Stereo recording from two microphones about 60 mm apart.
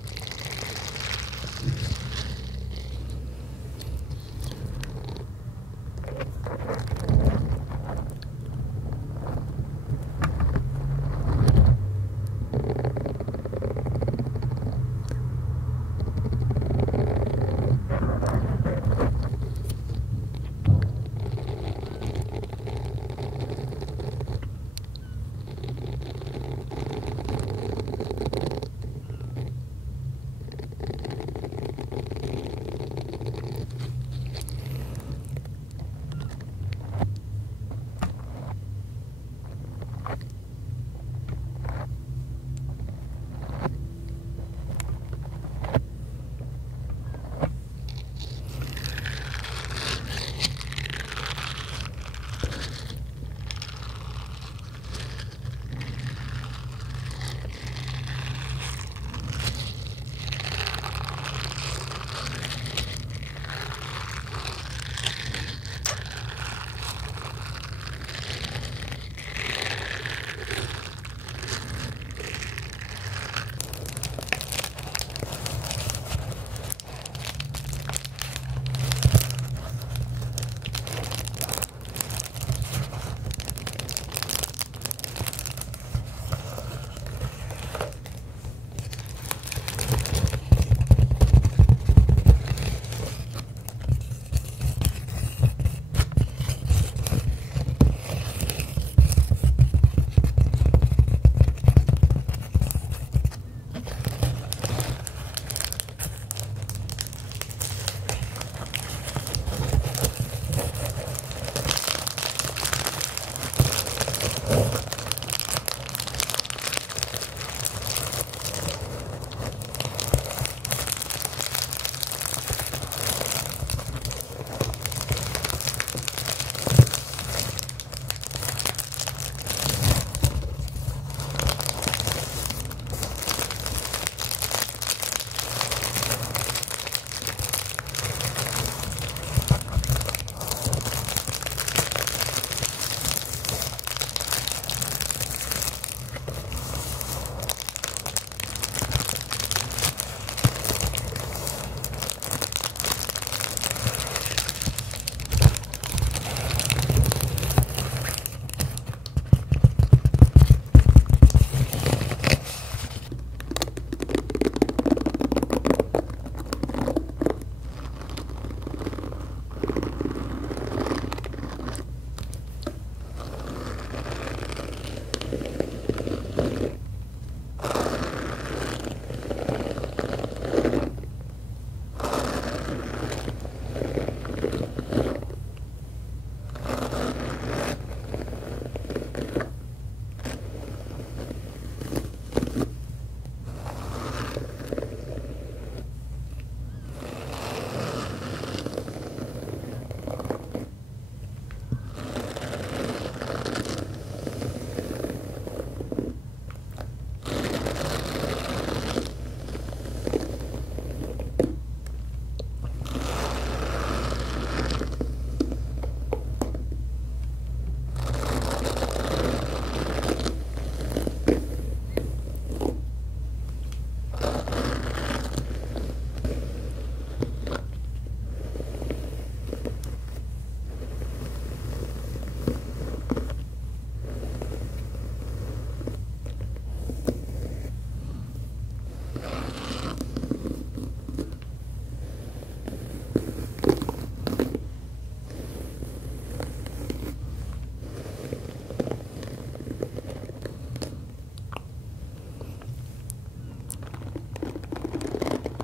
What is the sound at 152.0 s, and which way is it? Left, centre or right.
Crumpling, left.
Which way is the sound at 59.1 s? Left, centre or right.
Right.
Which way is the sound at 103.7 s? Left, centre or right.
Right.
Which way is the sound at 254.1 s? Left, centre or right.
Centre.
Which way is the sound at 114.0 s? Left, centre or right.
Right.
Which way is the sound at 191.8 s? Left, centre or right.
Centre.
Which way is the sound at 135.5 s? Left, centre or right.
Left.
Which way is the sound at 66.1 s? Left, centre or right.
Right.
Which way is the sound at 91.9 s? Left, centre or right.
Right.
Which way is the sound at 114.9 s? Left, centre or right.
Right.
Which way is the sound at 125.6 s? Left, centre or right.
Left.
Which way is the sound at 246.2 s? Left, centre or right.
Right.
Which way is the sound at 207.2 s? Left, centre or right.
Centre.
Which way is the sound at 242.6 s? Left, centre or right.
Right.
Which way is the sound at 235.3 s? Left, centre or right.
Left.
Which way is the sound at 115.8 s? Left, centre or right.
Centre.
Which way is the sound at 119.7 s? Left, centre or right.
Left.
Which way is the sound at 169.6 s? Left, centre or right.
Right.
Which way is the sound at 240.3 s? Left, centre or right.
Right.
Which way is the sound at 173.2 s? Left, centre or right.
Centre.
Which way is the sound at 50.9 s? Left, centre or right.
Centre.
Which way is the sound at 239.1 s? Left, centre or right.
Centre.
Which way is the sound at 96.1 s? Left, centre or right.
Centre.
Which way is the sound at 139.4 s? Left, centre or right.
Left.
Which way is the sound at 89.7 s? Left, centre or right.
Centre.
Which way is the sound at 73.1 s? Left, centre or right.
Right.